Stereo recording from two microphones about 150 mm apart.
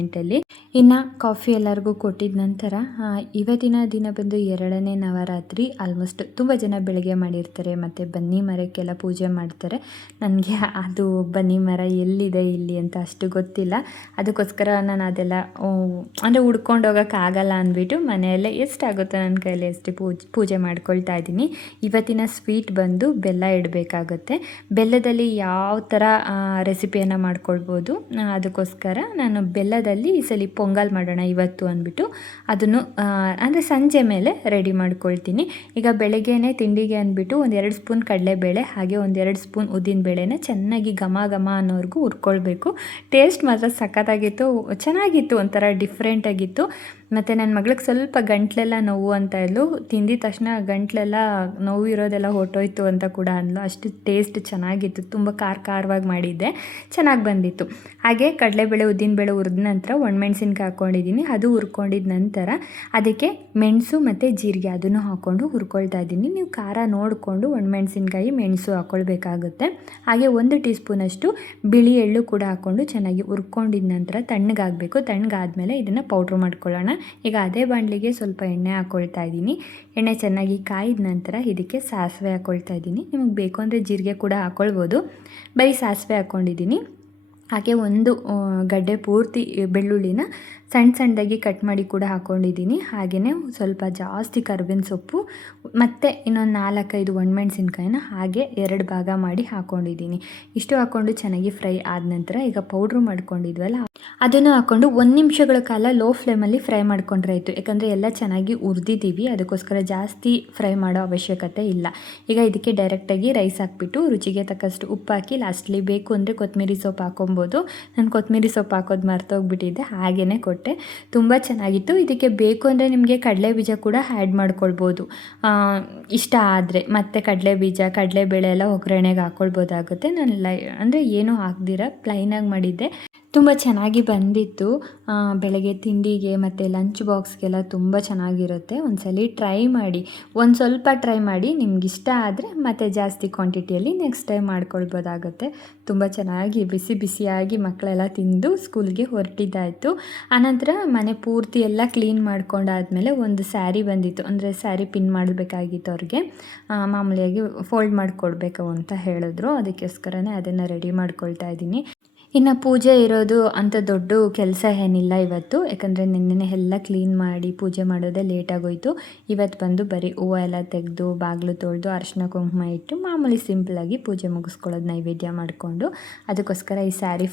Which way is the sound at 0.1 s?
30° left (ahead or behind).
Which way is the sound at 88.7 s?
25° left (ahead or behind).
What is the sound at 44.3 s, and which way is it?
A woman's voice, 25° left (ahead or behind).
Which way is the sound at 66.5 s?
20° left (ahead or behind).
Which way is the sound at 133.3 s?
40° left (ahead or behind).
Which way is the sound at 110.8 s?
25° left (ahead or behind).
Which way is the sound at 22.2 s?
25° left (ahead or behind).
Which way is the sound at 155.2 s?
30° left (ahead or behind).